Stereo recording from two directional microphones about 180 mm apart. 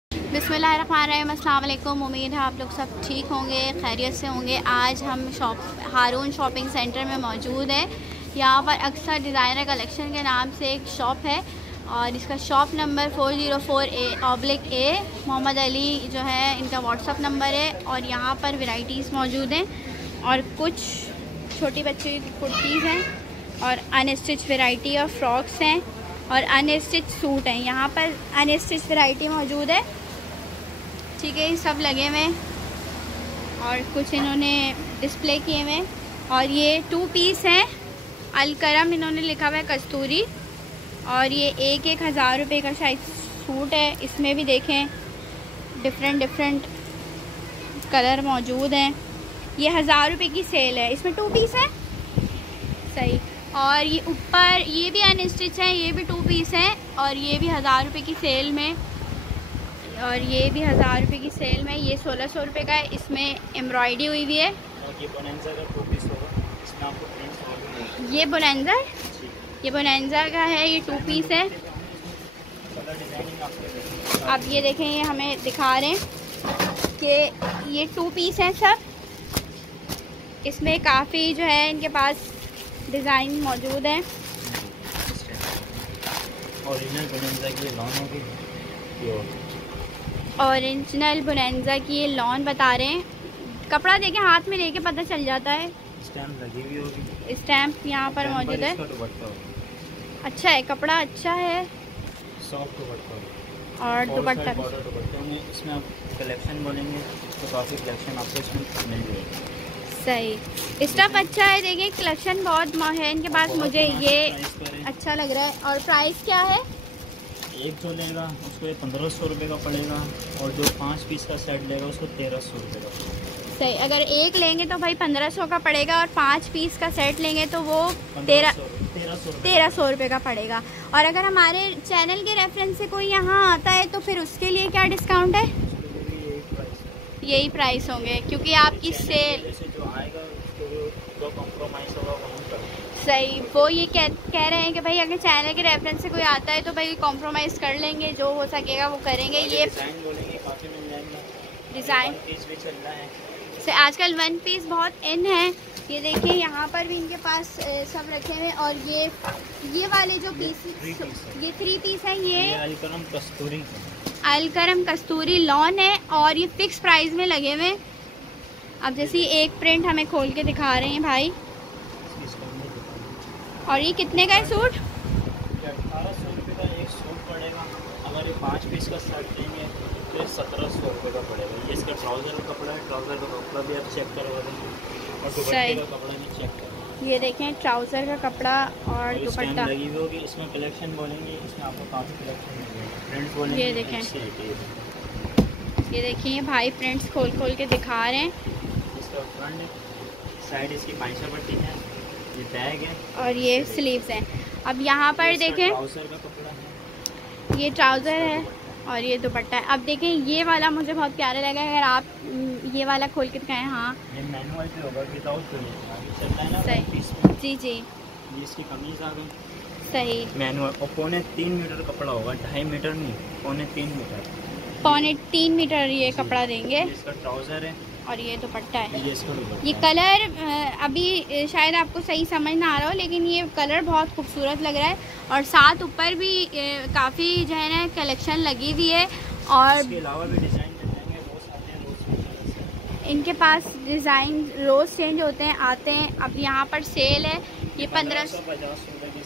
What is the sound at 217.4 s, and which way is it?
A woman's voice, centre (ahead or behind).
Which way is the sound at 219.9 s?
5° left (ahead or behind).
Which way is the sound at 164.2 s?
Centre (ahead or behind).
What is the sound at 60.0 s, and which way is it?
Speech, 5° left (ahead or behind).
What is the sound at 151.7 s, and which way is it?
A woman's voice, 5° right (ahead or behind).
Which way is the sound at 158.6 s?
20° left (ahead or behind).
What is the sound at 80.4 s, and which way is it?
Speech, centre (ahead or behind).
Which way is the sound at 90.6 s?
5° left (ahead or behind).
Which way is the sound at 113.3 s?
5° left (ahead or behind).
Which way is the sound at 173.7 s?
Centre (ahead or behind).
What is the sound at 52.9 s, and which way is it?
Speech, centre (ahead or behind).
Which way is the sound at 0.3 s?
Centre (ahead or behind).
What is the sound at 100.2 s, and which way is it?
A woman's voice, 5° left (ahead or behind).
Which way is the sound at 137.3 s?
Centre (ahead or behind).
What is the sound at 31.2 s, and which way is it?
Speech, 5° right (ahead or behind).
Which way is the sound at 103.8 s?
10° left (ahead or behind).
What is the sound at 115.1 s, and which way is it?
Speech, 20° left (ahead or behind).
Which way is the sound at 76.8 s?
10° right (ahead or behind).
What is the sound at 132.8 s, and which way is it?
A woman's voice, 10° left (ahead or behind).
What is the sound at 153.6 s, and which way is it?
Speech, 5° right (ahead or behind).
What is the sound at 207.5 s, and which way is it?
A woman's voice, 5° left (ahead or behind).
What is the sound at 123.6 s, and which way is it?
A woman's voice, 30° left (ahead or behind).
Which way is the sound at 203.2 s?
Centre (ahead or behind).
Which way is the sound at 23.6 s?
Centre (ahead or behind).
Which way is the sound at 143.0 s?
10° left (ahead or behind).